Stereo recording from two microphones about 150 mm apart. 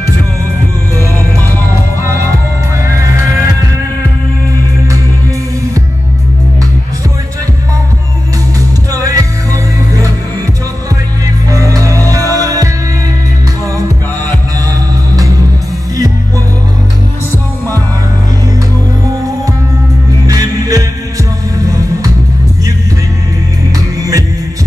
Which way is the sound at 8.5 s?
25° right (ahead or behind).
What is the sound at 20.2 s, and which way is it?
Music, 25° right (ahead or behind).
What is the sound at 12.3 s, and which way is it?
Music, 25° right (ahead or behind).